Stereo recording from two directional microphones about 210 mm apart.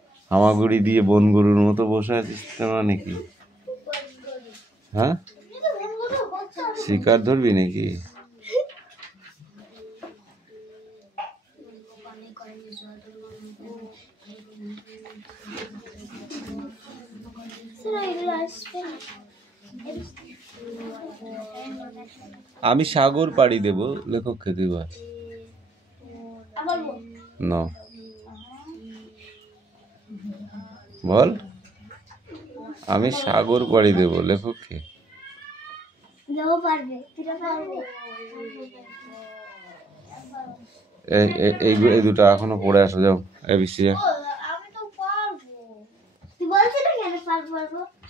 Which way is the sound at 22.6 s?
25° right (ahead or behind).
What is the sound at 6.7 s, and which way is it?
Speech, 15° right (ahead or behind).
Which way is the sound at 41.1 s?
15° right (ahead or behind).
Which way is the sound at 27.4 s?
15° right (ahead or behind).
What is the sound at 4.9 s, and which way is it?
Speech, 15° right (ahead or behind).